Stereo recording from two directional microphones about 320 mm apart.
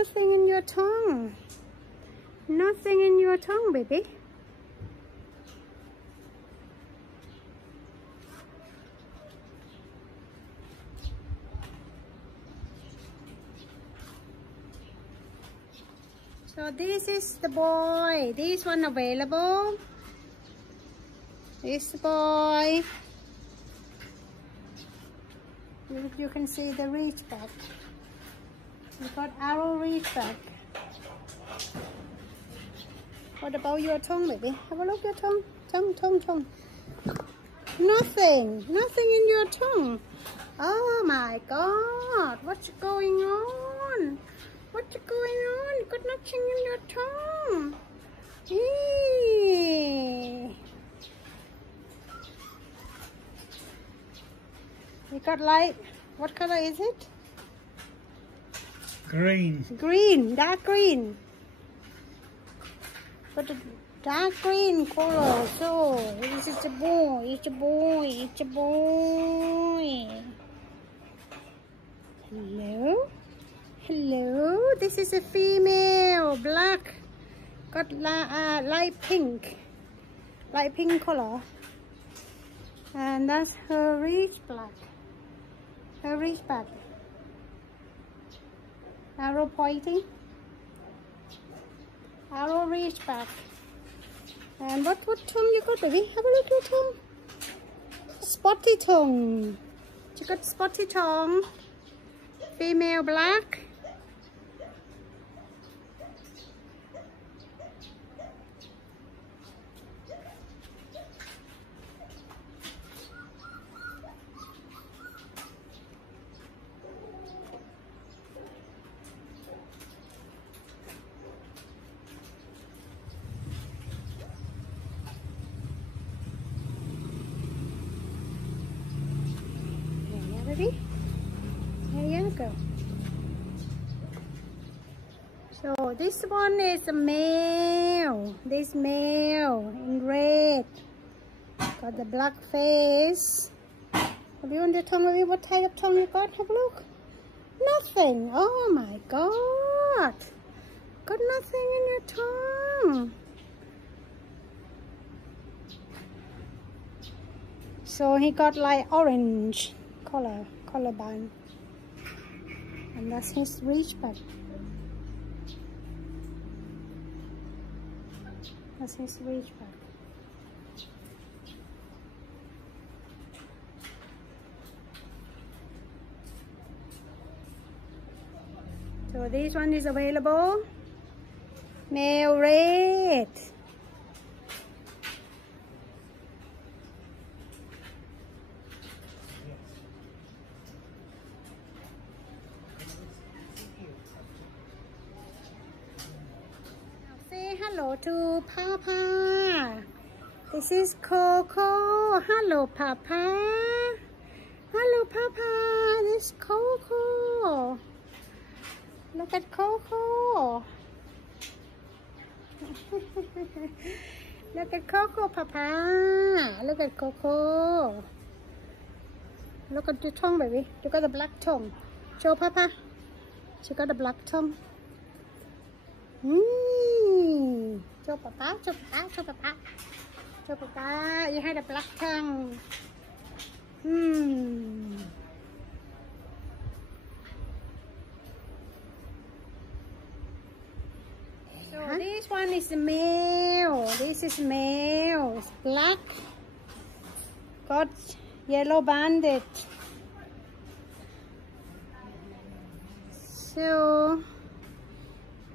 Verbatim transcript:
Nothing in your tongue. Nothing in your tongue, baby. So this is the boy. This one available. This boy. You, you can see the reach back. We got arrow reach back. What about your tongue, baby? Have a look at your tongue. Tongue, tongue, tongue. Nothing. Nothing in your tongue. Oh my God. What's going on? What's going on? Got nothing in your tongue. Eee. You got light. What color is it? Green. Green. Dark green. But the dark green color. So this is a boy. It's a boy. It's a boy. Hello. Hello, this is a female, black, got uh, light pink, light pink color, and that's her reach black, her reach back, arrow pointing, arrow reach back, and what, what tongue you got, baby? Have a look at your tongue, spotty tongue, you got spotty tongue, female black. There you go. So this one is a male. This male in red. Got the black face. Have you on the tongue? What type of tongue you got? Have a look. Nothing. Oh my God. Got nothing in your tongue. So he got like orange color, color band. And that's his reach back. That's his reach back. So this one is available. Male red. Say hello to Papa. This is Coco. Hello, Papa. Hello, Papa. This is Coco. Look at Coco. Look at Coco, Papa. Look at Coco. Look at your tongue, baby. You got a black tongue. Show Papa. She got a black tongue. Mm. Show Papa. Show Papa. Show Papa. Show Papa. You had a black tongue. Hmm. So huh? This one is male. This is male. It's black. Got yellow banded. So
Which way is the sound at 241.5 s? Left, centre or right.
Centre.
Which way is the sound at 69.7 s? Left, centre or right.
Centre.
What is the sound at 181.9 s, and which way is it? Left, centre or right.
Speech, centre.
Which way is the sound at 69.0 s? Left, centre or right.
Right.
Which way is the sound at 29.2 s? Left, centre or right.
Centre.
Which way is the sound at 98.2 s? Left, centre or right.
Centre.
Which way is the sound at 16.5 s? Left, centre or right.
Centre.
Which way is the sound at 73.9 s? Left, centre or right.
Centre.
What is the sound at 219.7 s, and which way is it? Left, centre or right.
Speech, centre.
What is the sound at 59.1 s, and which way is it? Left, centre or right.
Speech, right.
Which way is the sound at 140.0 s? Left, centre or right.
Centre.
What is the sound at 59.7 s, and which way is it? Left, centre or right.
Speech, centre.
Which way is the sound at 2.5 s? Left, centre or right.
Centre.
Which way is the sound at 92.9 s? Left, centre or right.
Centre.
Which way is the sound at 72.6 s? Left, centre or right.
Centre.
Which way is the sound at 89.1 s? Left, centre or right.
Centre.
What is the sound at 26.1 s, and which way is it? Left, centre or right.
Speech, centre.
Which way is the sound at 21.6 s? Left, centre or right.
Centre.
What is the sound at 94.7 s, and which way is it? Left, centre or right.
Speech, centre.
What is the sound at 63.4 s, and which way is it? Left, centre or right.
Speech, centre.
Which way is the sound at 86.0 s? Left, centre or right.
Centre.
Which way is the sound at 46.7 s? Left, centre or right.
Centre.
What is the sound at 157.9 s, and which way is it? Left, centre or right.
A woman's voice, centre.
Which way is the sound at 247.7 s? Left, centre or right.
Centre.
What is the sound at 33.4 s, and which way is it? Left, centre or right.
A child's voice, centre.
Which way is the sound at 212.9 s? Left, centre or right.
Centre.